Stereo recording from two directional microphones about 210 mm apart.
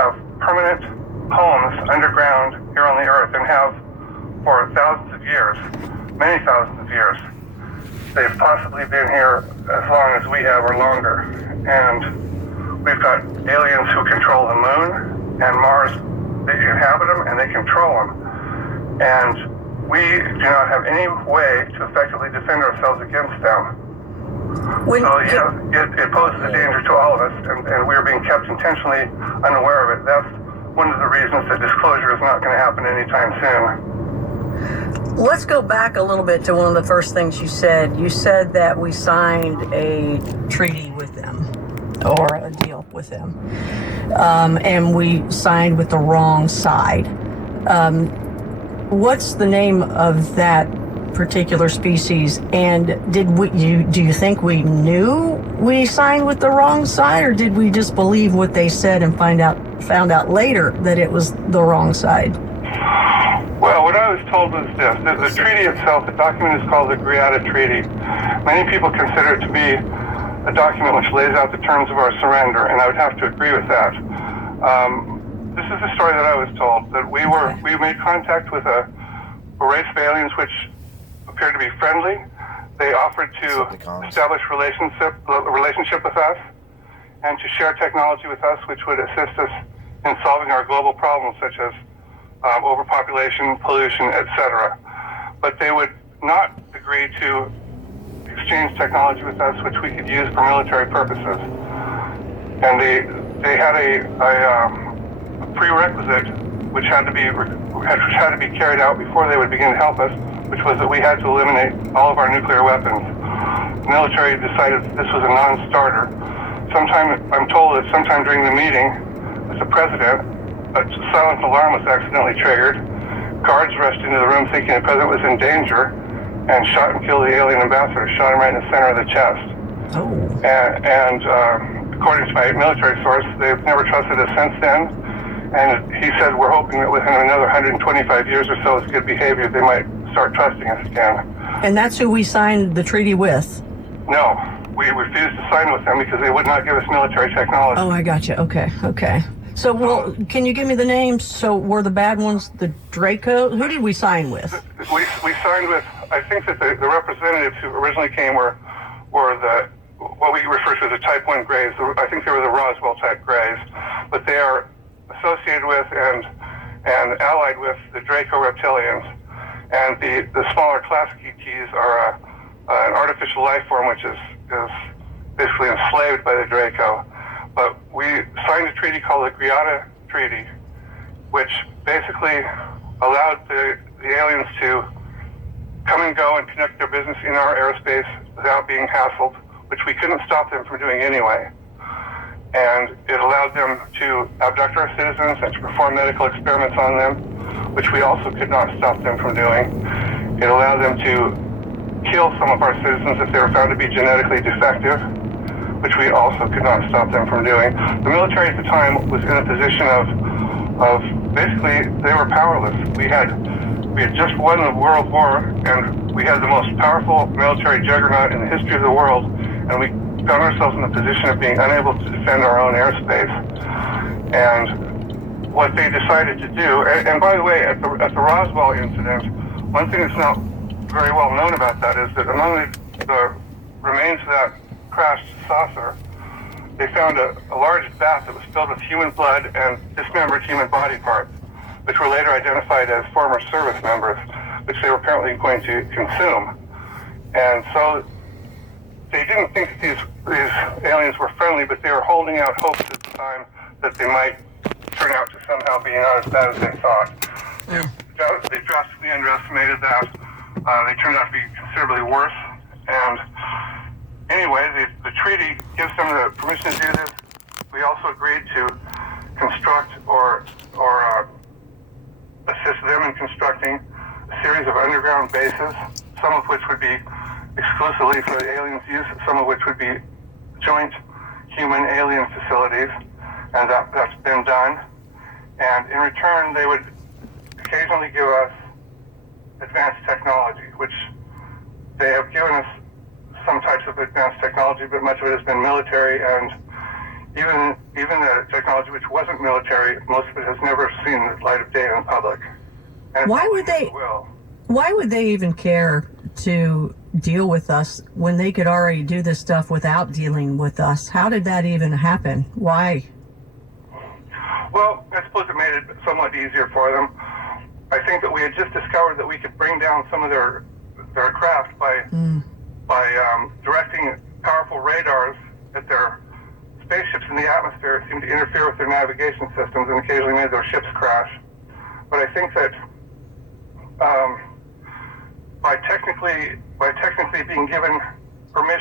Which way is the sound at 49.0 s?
20° right (ahead or behind).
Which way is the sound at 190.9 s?
20° right (ahead or behind).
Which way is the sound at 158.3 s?
20° right (ahead or behind).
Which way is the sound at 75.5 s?
20° right (ahead or behind).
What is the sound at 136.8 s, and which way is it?
Speech, 20° right (ahead or behind).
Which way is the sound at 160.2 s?
25° right (ahead or behind).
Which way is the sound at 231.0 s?
20° right (ahead or behind).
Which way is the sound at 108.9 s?
20° right (ahead or behind).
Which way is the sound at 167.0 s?
20° right (ahead or behind).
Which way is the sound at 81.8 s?
15° right (ahead or behind).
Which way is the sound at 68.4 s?
20° right (ahead or behind).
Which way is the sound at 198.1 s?
25° right (ahead or behind).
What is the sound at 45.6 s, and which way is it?
Speech, 20° right (ahead or behind).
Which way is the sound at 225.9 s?
20° right (ahead or behind).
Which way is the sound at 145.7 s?
20° right (ahead or behind).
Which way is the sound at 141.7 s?
20° right (ahead or behind).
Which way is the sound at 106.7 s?
25° right (ahead or behind).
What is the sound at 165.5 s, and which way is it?
Speech, 20° right (ahead or behind).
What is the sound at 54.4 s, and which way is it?
Speech, 20° right (ahead or behind).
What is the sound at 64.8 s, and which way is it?
Speech, 20° right (ahead or behind).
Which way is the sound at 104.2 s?
20° right (ahead or behind).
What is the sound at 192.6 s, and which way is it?
Speech, 20° right (ahead or behind).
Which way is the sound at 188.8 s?
25° right (ahead or behind).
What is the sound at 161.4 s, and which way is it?
Speech, 20° right (ahead or behind).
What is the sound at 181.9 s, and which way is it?
Speech, 25° right (ahead or behind).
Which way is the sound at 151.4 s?
20° right (ahead or behind).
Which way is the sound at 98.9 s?
25° right (ahead or behind).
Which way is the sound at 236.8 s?
25° right (ahead or behind).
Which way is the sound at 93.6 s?
20° right (ahead or behind).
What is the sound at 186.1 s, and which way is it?
Speech, 20° right (ahead or behind).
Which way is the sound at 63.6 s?
20° right (ahead or behind).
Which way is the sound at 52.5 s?
20° right (ahead or behind).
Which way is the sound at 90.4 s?
20° right (ahead or behind).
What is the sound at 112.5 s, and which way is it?
Speech, 20° right (ahead or behind).